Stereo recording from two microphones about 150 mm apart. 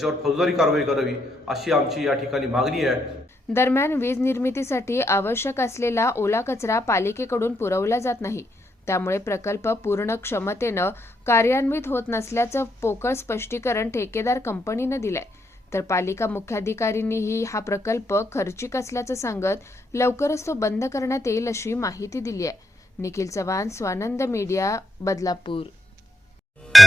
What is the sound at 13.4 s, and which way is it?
A woman's voice, 15° left (ahead or behind).